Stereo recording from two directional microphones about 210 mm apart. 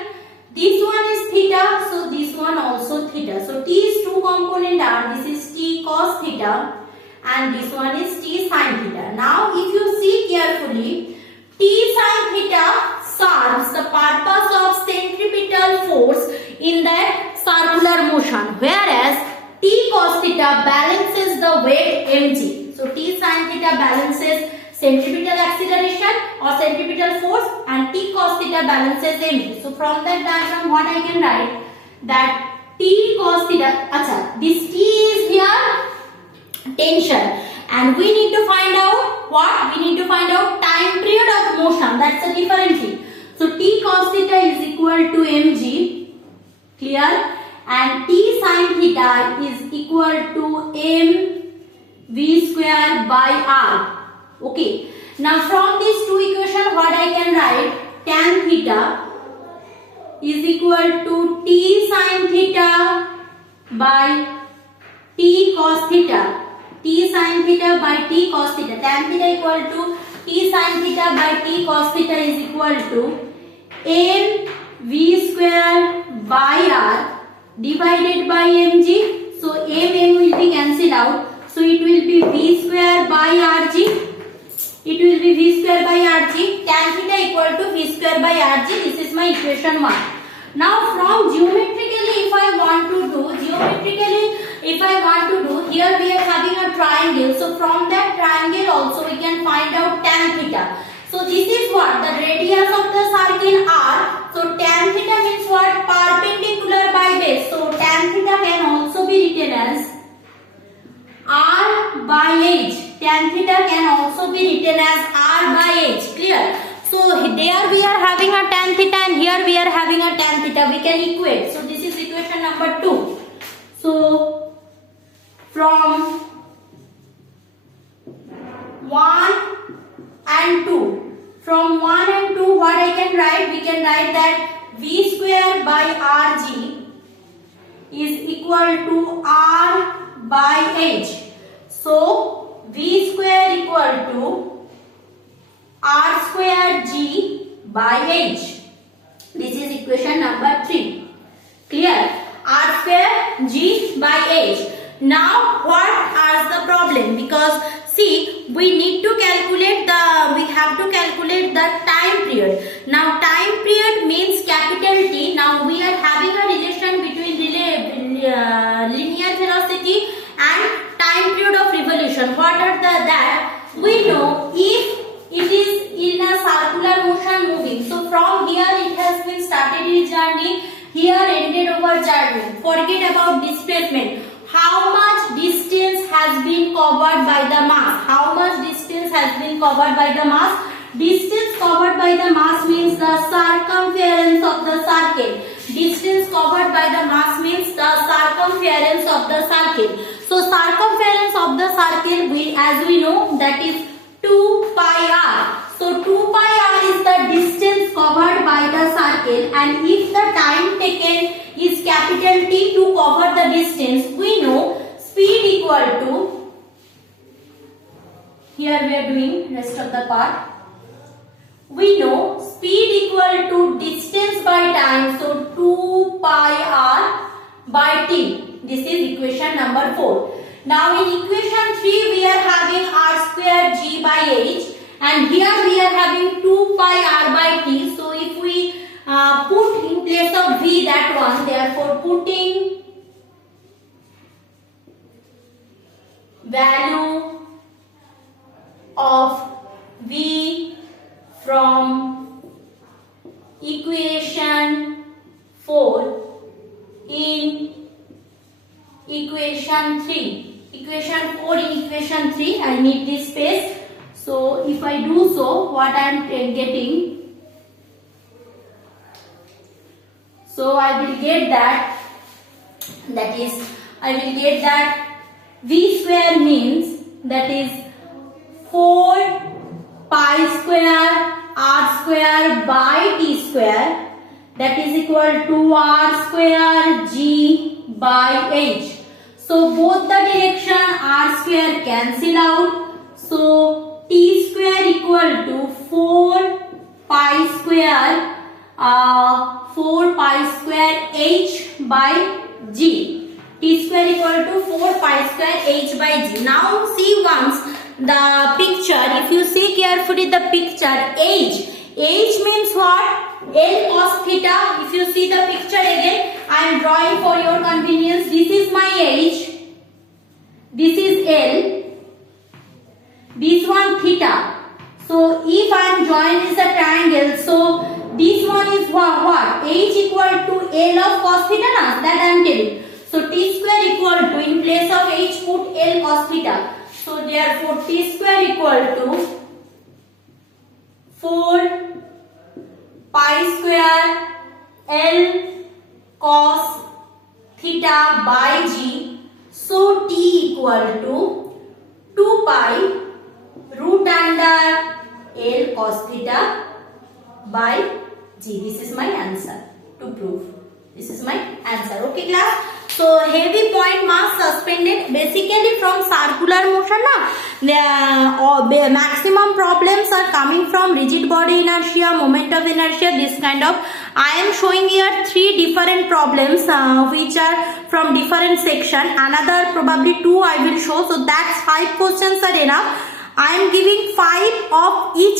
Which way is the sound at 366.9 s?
15° right (ahead or behind).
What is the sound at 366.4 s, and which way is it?
Speech, centre (ahead or behind).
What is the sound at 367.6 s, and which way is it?
A woman's voice, 30° right (ahead or behind).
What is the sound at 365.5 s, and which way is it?
A woman's voice, 20° left (ahead or behind).